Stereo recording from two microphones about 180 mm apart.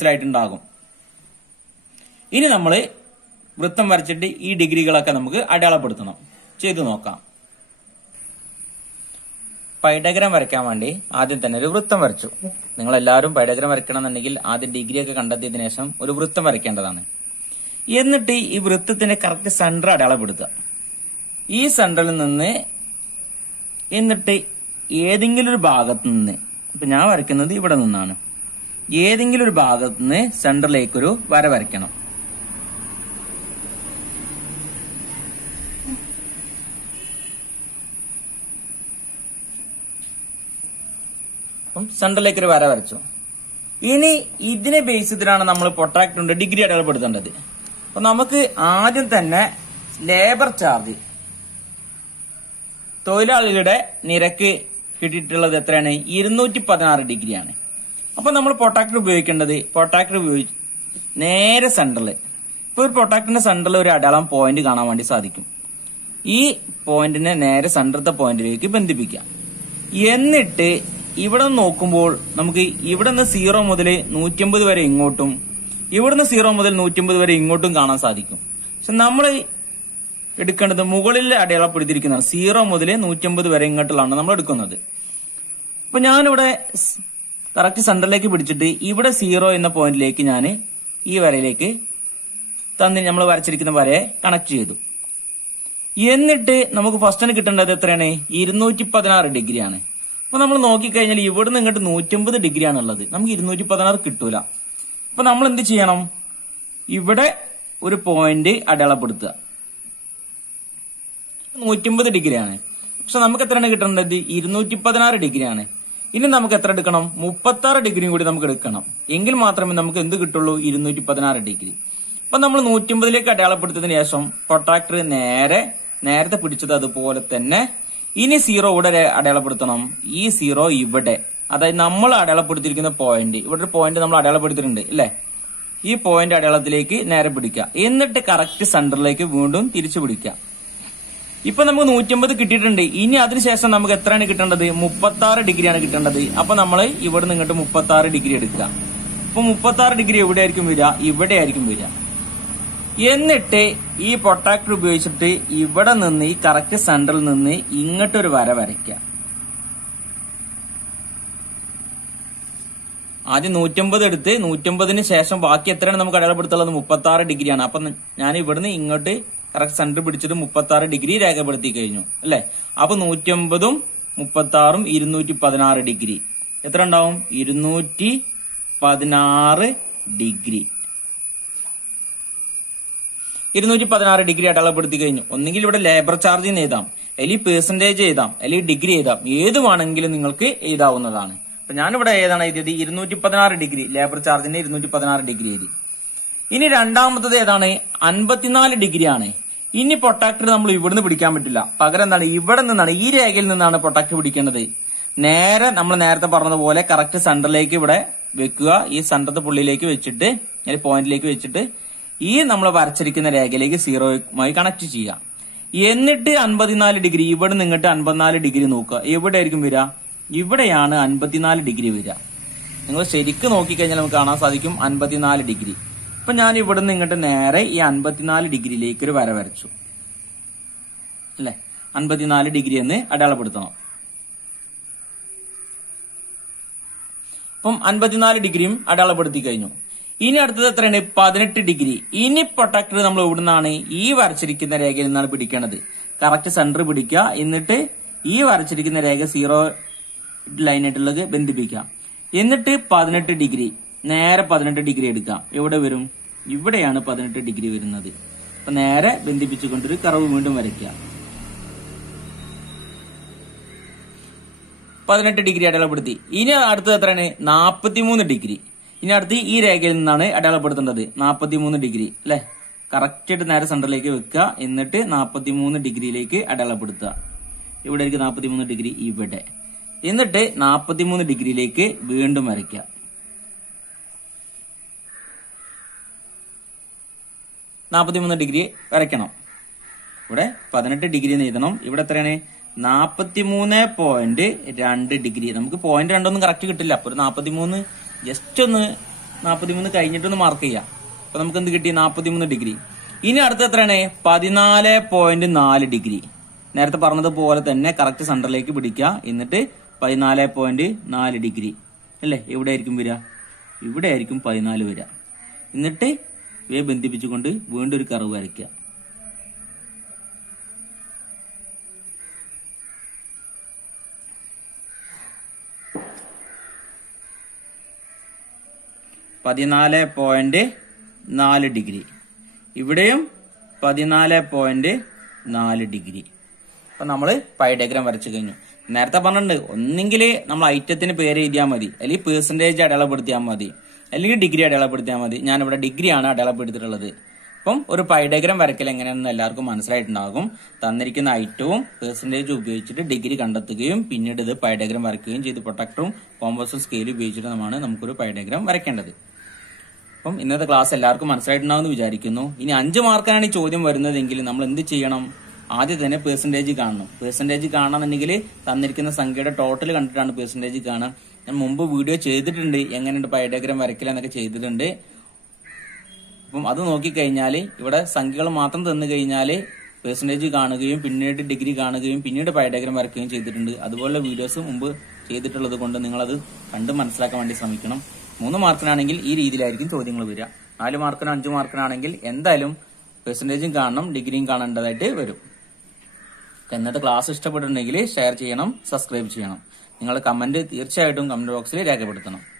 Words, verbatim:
മനസ്സിലായിട്ടുണ്ടാകും. ഇനി നമ്മൾ വൃത്തം വരച്ചിട്ട് ഈ ഡിഗ്രികളൊക്കെ നമുക്ക് അടയാളപ്പെടുത്തണം. ചെയ്തു നോക്കാം. പൈഡഗ്രാം വരയ്ക്കാൻ വേണ്ടി ആദ്യം തന്നെ ഒരു വൃത്തം വരച്ചു. നിങ്ങൾ എല്ലാവരും പൈഡഗ്രാം വരയ്ക്കണമെന്നുണ്ടെങ്കിൽ ആദ്യം ഡിഗ്രി ഒക്കെ കണ്ടെത്തിയതിനു ശേഷം ഒരു വൃത്തം വരയ്ക്കേണ്ടതാണ്. എന്നിട്ട് ഈ വൃത്തത്തിന്റെ കറക്റ്റ് സെന്റർ അടയാളപ്പെടുത്തുക. ഈ സെന്ററിൽ നിന്ന് എന്നിട്ട് ഏതെങ്കിലും ഒരു ഭാഗത്ത് നിന്ന്, ഇപ്പൊ ഞാൻ വരയ്ക്കുന്നത് ഇവിടെ നിന്നാണ്, ഏതെങ്കിലും ഒരു ഭാഗത്ത് നിന്ന് സെന്ററിലേക്കൊരു വര വരയ്ക്കണം. സെന്ററിലേക്ക് ഒരു വര വരച്ചു. ഇനി ഇതിനെ ബേസ് ചെയ്തിട്ടാണ് നമ്മൾ പ്രൊട്രാക്ടർ കൊണ്ട് ഡിഗ്രി അടയാളപ്പെടുത്തേണ്ടത്. അപ്പൊ നമുക്ക് ആദ്യം തന്നെ ലേബർ ചാർജ്, തൊഴിലാളികളുടെ നിരക്ക് കിട്ടിയിട്ടുള്ളത് എത്രയാണ്? ഇരുന്നൂറ്റി പതിനാറ് ഡിഗ്രിയാണ്. അപ്പൊ നമ്മൾ പ്രൊട്രാക്ടർ ഉപയോഗിക്കേണ്ടത്, പ്രൊട്രാക്ടർ ഉപയോഗിച്ച് നേരെ സെന്ററിൽ, ഇപ്പൊ ഒരു പ്രൊട്രാക്ടറിന്റെ സെന്ററിൽ ഒരു അടയാളം പോയിന്റ് കാണാൻ വേണ്ടി സാധിക്കും. ഈ പോയിന്റിനെ നേരെ സെന്ററത്തെ പോയിന്റിലേക്ക് ബന്ധിപ്പിക്കാം. എന്നിട്ട് ഇവിടെ നോക്കുമ്പോൾ നമുക്ക് ഇവിടെ നിന്ന് സീറോ മുതൽ നൂറ്റമ്പത് വരെ ഇങ്ങോട്ടും, ഇവിടുന്ന് സീറോ മുതൽ നൂറ്റമ്പത് വരെ ഇങ്ങോട്ടും കാണാൻ സാധിക്കും. പക്ഷെ നമ്മൾ എടുക്കേണ്ടത് മുകളിൽ അടയാളപ്പെടുത്തിയിരിക്കുന്നതാണ്. സീറോ മുതൽ നൂറ്റമ്പത് വരെ ഇങ്ങോട്ടുള്ളതാണ് നമ്മൾ എടുക്കുന്നത്. അപ്പൊ ഞാനിവിടെ കറക്റ്റ് സെന്ററിലേക്ക് പിടിച്ചിട്ട് ഇവിടെ സീറോ എന്ന പോയിന്റിലേക്ക് ഞാൻ ഈ വരയിലേക്ക് തന്നി നമ്മൾ വരച്ചിരിക്കുന്ന വരയെ കണക്ട് ചെയ്തു. എന്നിട്ട് നമുക്ക് ഫസ്റ്റിന് കിട്ടേണ്ടത് എത്രയാണ്? ഇരുന്നൂറ്റി പതിനാറ് ഡിഗ്രിയാണ്. അപ്പൊ നമ്മൾ നോക്കിക്കഴിഞ്ഞാൽ ഇവിടുന്ന് ഇങ്ങോട്ട് നൂറ്റമ്പത് ഡിഗ്രി ആണുള്ളത്, നമുക്ക് ഇരുന്നൂറ്റി പതിനാറ് കിട്ടൂല. അപ്പൊ നമ്മൾ എന്ത് ചെയ്യണം? ഇവിടെ ഒരു പോയിന്റ് അടയാളപ്പെടുത്തുക. നൂറ്റമ്പത് ഡിഗ്രിയാണ്, പക്ഷെ നമുക്ക് എത്രയാണ് കിട്ടേണ്ടത്? ഇരുന്നൂറ്റി പതിനാറ് ഡിഗ്രിയാണ്. ഇനി നമുക്ക് എത്ര എടുക്കണം? മുപ്പത്തി ആറ് ഡിഗ്രിയും കൂടി നമുക്ക് എടുക്കണം. എങ്കിൽ മാത്രമേ നമുക്ക് എന്ത് കിട്ടുള്ളൂ? ഇരുന്നൂറ്റി പതിനാറ് ഡിഗ്രി. അപ്പൊ നമ്മൾ നൂറ്റമ്പതിലേക്ക് അടയാളപ്പെടുത്തതിന് ശേഷം പ്രൊട്രാക്ടർ നേരെ നേരത്തെ പിടിച്ചത് അതുപോലെ തന്നെ ഇനി സീറോ ഇവിടെ അടയാളപ്പെടുത്തണം. ഈ സീറോ ഇവിടെ, അതായത് നമ്മൾ അടയാളപ്പെടുത്തിയിരിക്കുന്ന പോയിന്റ്, ഇവിടെ ഒരു പോയിന്റ് നമ്മൾ അടയാളപ്പെടുത്തിയിട്ടുണ്ട് അല്ലെ? ഈ പോയിന്റ് അടയാളത്തിലേക്ക് നേരെ പിടിക്കുക. എന്നിട്ട് കറക്റ്റ് സെന്ററിലേക്ക് വീണ്ടും തിരിച്ചു പിടിക്കുക. ഇപ്പൊ നമുക്ക് നൂറ്റമ്പത് കിട്ടിയിട്ടുണ്ട്. ഇനി അതിനുശേഷം നമുക്ക് എത്രയാണ് കിട്ടേണ്ടത്? മുപ്പത്തി ആറ് ഡിഗ്രിയാണ് കിട്ടേണ്ടത്. അപ്പൊ നമ്മൾ ഇവിടെ നിന്ന് ഇങ്ങോട്ട് മുപ്പത്തി ആറ് ഡിഗ്രി എടുക്കുക. അപ്പൊ മുപ്പത്തി ആറ് ഡിഗ്രി എവിടെ ആയിരിക്കും വരിക? ഇവിടെ ആയിരിക്കും വരിക. എന്നിട്ട് ഈ പ്രൊട്രാക്ടർ ഉപയോഗിച്ചിട്ട് ഇവിടെ നിന്ന് ഈ കറക്റ്റ് സെന്ററിൽ നിന്ന് ഇങ്ങോട്ടൊരു വര വരയ്ക്കുക. ആദ്യം നൂറ്റമ്പത് എടുത്ത് നൂറ്റമ്പതിന് ശേഷം ബാക്കി എത്രയാണ് നമുക്ക് അടയാളപ്പെടുത്തുള്ളത്? മുപ്പത്തി ആറ് ഡിഗ്രിയാണ്. അപ്പൊ ഞാൻ ഇവിടുന്ന് ഇങ്ങോട്ട് കറക്റ്റ് സെന്റർ പിടിച്ചിട്ട് മുപ്പത്തി ആറ് ഡിഗ്രി രേഖപ്പെടുത്തി കഴിഞ്ഞു അല്ലെ? അപ്പൊ നൂറ്റമ്പതും മുപ്പത്തി ആറും ഇരുന്നൂറ്റി പതിനാറ് ഡിഗ്രി എത്ര ഉണ്ടാവും? ഇരുന്നൂറ്റി പതിനാറ് ഡിഗ്രി. ഇരുന്നൂറ്റി പതിനാറ് ഡിഗ്രി അടയാളപ്പെടുത്തി കഴിഞ്ഞു. ഒന്നെങ്കിൽ ഇവിടെ ലേബർ ചാർജ് എഴുതാം, അല്ലെങ്കിൽ പെർസെന്റേജ് എഴുതാം, അല്ലെങ്കിൽ ഡിഗ്രി എഴുതാം. ഏത് വേണമെങ്കിലും നിങ്ങൾക്ക് എഴുതാവുന്നതാണ്. അപ്പൊ ഞാനിവിടെ ഏതാണ് എഴുതിയത്? ഇരുന്നൂറ്റി പതിനാറ് ഡിഗ്രി. ലേബർ ചാർജിന്റെ ഇരുന്നൂറ്റി പതിനാറ് ഡിഗ്രി എഴുതി. ഇനി രണ്ടാമത്തത് ഏതാണ്? അൻപത്തിനാല് ഡിഗ്രിയാണ്. ഇനി പ്രൊട്രാക്ടർ നമ്മൾ ഇവിടുന്ന് പിടിക്കാൻ പറ്റില്ല. പകരം എന്താണ്? ഇവിടെ നിന്നാണ്, ഈ രേഖയിൽ നിന്നാണ് പ്രൊട്രാക്ടർ പിടിക്കേണ്ടത്. നേരെ നമ്മൾ നേരത്തെ പറഞ്ഞതുപോലെ കറക്റ്റ് സെന്ററിലേക്ക് ഇവിടെ വെക്കുക. ഈ സെന്ററത്തെ പുള്ളിയിലേക്ക് വെച്ചിട്ട്, പോയിന്റിലേക്ക് വെച്ചിട്ട് ഈ നമ്മൾ വരച്ചിരിക്കുന്ന രേഖയിലേക്ക് സീറോയുമായി കണക്ട് ചെയ്യുക. എന്നിട്ട് അൻപത്തിനാല് ഡിഗ്രി ഇവിടെ നിന്നിട്ട് അൻപത്തിനാല് ഡിഗ്രി നോക്കുക. എവിടെ ആയിരിക്കും വരിക? ഇവിടെയാണ് അൻപത്തിനാല് ഡിഗ്രി വരിക. നിങ്ങൾ ശരിക്കും നോക്കിക്കഴിഞ്ഞാൽ നമുക്ക് കാണാൻ സാധിക്കും അൻപത്തിനാല് ഡിഗ്രി. ഇപ്പൊ ഞാൻ ഇവിടെ നിന്ന് ഇങ്ങോട്ട് നേരെ ഈ അൻപത്തിനാല് ഡിഗ്രിയിലേക്ക് ഒരു വര വരച്ചു അല്ലെ. അൻപത്തിനാല് ഡിഗ്രി എന്ന് അടയാളപ്പെടുത്തണം. അപ്പം അൻപത്തിനാല് ഡിഗ്രിയും അടയാളപ്പെടുത്തി കഴിഞ്ഞു. ഇനി അടുത്തത് എത്രയാണ്? പതിനെട്ട് ഡിഗ്രി. ഇനി പ്രൊട്ടക്ടർ നമ്മൾ എവിടുന്നാണ്? ഈ വരച്ചിരിക്കുന്ന രേഖയിൽ നിന്നാണ് പിടിക്കേണ്ടത്. കറക്റ്റ് സെന്റർ പിടിക്കുക. എന്നിട്ട് ഈ വരച്ചിരിക്കുന്ന രേഖ സീറോ ലൈനായിട്ടുള്ളത് ബന്ധിപ്പിക്കുക. എന്നിട്ട് പതിനെട്ട് ഡിഗ്രി, നേരെ പതിനെട്ട് ഡിഗ്രി എടുക്കാം. എവിടെ വരും? ഇവിടെയാണ് പതിനെട്ട് ഡിഗ്രി വരുന്നത്. അപ്പൊ നേരെ ബന്ധിപ്പിച്ചുകൊണ്ടൊരു കർവ് വീണ്ടും വരയ്ക്കുക. പതിനെട്ട് ഡിഗ്രി അടയാളപ്പെടുത്തി. ഇനി അടുത്തത് എത്രയാണ്? നാൽപ്പത്തിമൂന്ന് ഡിഗ്രി. ഇനി അടുത്ത് ഈ രേഖയിൽ നിന്നാണ് അടയാളപ്പെടുത്തേണ്ടത്. നാൽപ്പത്തിമൂന്ന് ഡിഗ്രി അല്ലെ. കറക്റ്റ് ആയിട്ട് നേരെ സെന്ററിലേക്ക് വെക്കുക. എന്നിട്ട് നാൽപ്പത്തിമൂന്ന് ഡിഗ്രിയിലേക്ക് അടയാളപ്പെടുത്തുക. ഇവിടെ ആയിരിക്കും നാൽപ്പത്തിമൂന്ന് ഡിഗ്രി, ഇവിടെ. എന്നിട്ട് നാൽപ്പത്തിമൂന്ന് ഡിഗ്രിയിലേക്ക് വീണ്ടും വരയ്ക്കുക. നാൽപ്പത്തിമൂന്ന് ഡിഗ്രി വരയ്ക്കണം. ഇവിടെ പതിനെട്ട് ഡിഗ്രി എഴുതണം. ഇവിടെ എത്രയാണ്? നാൽപ്പത്തിമൂന്ന് പോയിന്റ് രണ്ട് ഡിഗ്രി. നമുക്ക് പോയിന്റ് രണ്ടൊന്നും കറക്റ്റ് കിട്ടില്ല. അപ്പൊ ഒരു നാൽപ്പത്തിമൂന്ന് ജസ്റ്റ് ഒന്ന് നാൽപ്പത്തിമൂന്ന് കഴിഞ്ഞിട്ടൊന്ന് മാർക്ക് ചെയ്യാം. അപ്പൊ നമുക്ക് എന്ത് കിട്ടി? നാൽപ്പത്തിമൂന്ന് ഡിഗ്രി. ഇനി അടുത്ത എത്രയാണ്? പതിനാല് പോയിന്റ് നാല് ഡിഗ്രി. നേരത്തെ പറഞ്ഞതുപോലെ തന്നെ കറക്റ്റ് സെന്ററിലേക്ക് പിടിക്കുക. എന്നിട്ട് പതിനാല് പോയിന്റ് നാല് ഡിഗ്രി അല്ലെ. എവിടെ ആയിരിക്കും വരിക? ഇവിടെ ആയിരിക്കും പതിനാല് വരിക. എന്നിട്ട് ഇവയെ ബന്ധിപ്പിച്ചുകൊണ്ട് വീണ്ടും ഒരു കർവ് വരയ്ക്കുക. പതിനാല് പോയിന്റ് നാല് ഡിഗ്രി. ഇവിടെയും പതിനാല് പോയിന്റ് നാല് ഡിഗ്രി. അപ്പൊ നമ്മള് പൈ ഡയഗ്രാം വരച്ചു കഴിഞ്ഞു. നേരത്തെ പറഞ്ഞിട്ടുണ്ട്, ഒന്നെങ്കിൽ നമ്മൾ ഐറ്റത്തിന് പേര് എഴുതിയാൽ മതി, അല്ലെങ്കിൽ പേഴ്സന്റേജ് അടയാളപ്പെടുത്തിയാൽ മതി, അല്ലെങ്കിൽ ഡിഗ്രി അടയാളപ്പെടുത്തിയാൽ മതി. ഞാനിവിടെ ഡിഗ്രിയാണ് അടയാളപ്പെടുത്തിയിട്ടുള്ളത്. അപ്പം ഒരു പൈ ഡയഗ്രാം വരയ്ക്കൽ എങ്ങനെയാണെന്ന് എല്ലാവർക്കും മനസ്സിലായിട്ടുണ്ടാകും. തന്നിരിക്കുന്ന ഐറ്റവും പേഴ്സന്റേജും ഉപയോഗിച്ചിട്ട് ഡിഗ്രി കണ്ടെത്തുകയും പിന്നീട് ഇത് പൈ ഡയഗ്രാം വരയ്ക്കുകയും ചെയ്ത് പ്രൊട്ടക്ടറും കോമ്പസും സ്കെയിലും ഉപയോഗിച്ചിട്ടാണ് നമുക്കൊരു പൈ ഡയഗ്രാം വരയ്ക്കേണ്ടത്. അപ്പം ഇന്നത്തെ ക്ലാസ് എല്ലാവർക്കും മനസ്സിലായിട്ടുണ്ടാവുമെന്ന് വിചാരിക്കുന്നു. ഇനി അഞ്ച് മാർക്കാണ് ഈ ചോദ്യം വരുന്നതെങ്കിൽ നമ്മൾ എന്ത് ചെയ്യണം? ആദ്യം തന്നെ പേഴ്സന്റേജ് കാണണം. പേഴ്സന്റേജ് കാണണമെന്നുണ്ടെങ്കിൽ തന്നിരിക്കുന്ന സംഖ്യയുടെ ടോട്ടൽ കണ്ടിട്ടാണ് പേഴ്സന്റേജ് കാണുക. ഞാൻ മുമ്പ് വീഡിയോ ചെയ്തിട്ടുണ്ട്, എങ്ങനെയുണ്ട് പൈ ഡയഗ്രാം വരയ്ക്കൽ എന്നൊക്കെ ചെയ്തിട്ടുണ്ട്. അപ്പം അത് നോക്കിക്കഴിഞ്ഞാൽ ഇവിടെ സംഖ്യകൾ മാത്രം തന്നു കഴിഞ്ഞാൽ പേഴ്സന്റേജ് കാണുകയും പിന്നീട് ഡിഗ്രി കാണുകയും പിന്നീട് പൈ ഡയഗ്രാം വരയ്ക്കുകയും ചെയ്തിട്ടുണ്ട്. അതുപോലെ വീഡിയോസ് മുമ്പ് ചെയ്തിട്ടുള്ളത് കൊണ്ട് നിങ്ങളത് കണ്ട് മനസ്സിലാക്കാൻ വേണ്ടി ശ്രമിക്കണം. മൂന്ന് മാർക്കിനാണെങ്കിൽ ഈ രീതിയിലായിരിക്കും ചോദ്യങ്ങൾ വരിക. നാല് മാർക്കിനോ അഞ്ചു മാർക്കിനാണെങ്കിൽ എന്തായാലും പെർസെന്റേജും കാണണം, ഡിഗ്രിയും കാണേണ്ടതായിട്ട് വരും. ഇന്നത്തെ ക്ലാസ് ഇഷ്ടപ്പെട്ടിട്ടുണ്ടെങ്കിൽ ഷെയർ ചെയ്യണം, സബ്സ്ക്രൈബ് ചെയ്യണം. നിങ്ങളുടെ കമന്റ് തീർച്ചയായിട്ടും കമന്റ് ബോക്സിൽ രേഖപ്പെടുത്തണം.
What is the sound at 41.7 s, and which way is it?
Speech, 35° right (ahead or behind).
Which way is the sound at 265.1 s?
35° right (ahead or behind).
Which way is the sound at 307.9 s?
35° right (ahead or behind).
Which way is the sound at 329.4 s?
45° right (ahead or behind).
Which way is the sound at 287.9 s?
30° right (ahead or behind).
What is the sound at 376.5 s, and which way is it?
A man's voice, 35° right (ahead or behind).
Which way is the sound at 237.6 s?
25° right (ahead or behind).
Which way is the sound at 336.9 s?
20° right (ahead or behind).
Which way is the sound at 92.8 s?
40° right (ahead or behind).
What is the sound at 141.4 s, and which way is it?
A man's voice, 35° right (ahead or behind).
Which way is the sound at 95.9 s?
35° right (ahead or behind).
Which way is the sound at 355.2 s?
35° right (ahead or behind).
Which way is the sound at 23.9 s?
40° right (ahead or behind).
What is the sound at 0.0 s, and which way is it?
A man's voice, 40° right (ahead or behind).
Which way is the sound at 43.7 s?
20° right (ahead or behind).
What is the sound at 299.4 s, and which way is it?
A man's voice, 50° right (ahead or behind).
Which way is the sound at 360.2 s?
30° right (ahead or behind).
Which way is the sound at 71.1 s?
40° right (ahead or behind).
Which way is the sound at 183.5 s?
30° right (ahead or behind).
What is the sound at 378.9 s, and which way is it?
A man's voice, 35° right (ahead or behind).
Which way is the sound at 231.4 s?
30° right (ahead or behind).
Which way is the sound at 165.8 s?
30° right (ahead or behind).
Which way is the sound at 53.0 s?
25° right (ahead or behind).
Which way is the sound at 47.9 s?
30° right (ahead or behind).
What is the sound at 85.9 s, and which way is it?
Speech, 35° right (ahead or behind).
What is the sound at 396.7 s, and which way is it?
Speech, 30° right (ahead or behind).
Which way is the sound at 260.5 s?
30° right (ahead or behind).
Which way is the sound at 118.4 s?
30° right (ahead or behind).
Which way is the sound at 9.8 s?
30° right (ahead or behind).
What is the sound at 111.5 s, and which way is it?
A man's voice, 35° right (ahead or behind).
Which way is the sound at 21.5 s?
30° right (ahead or behind).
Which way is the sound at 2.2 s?
40° right (ahead or behind).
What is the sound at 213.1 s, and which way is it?
A man's voice, 30° right (ahead or behind).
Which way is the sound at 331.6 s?
45° right (ahead or behind).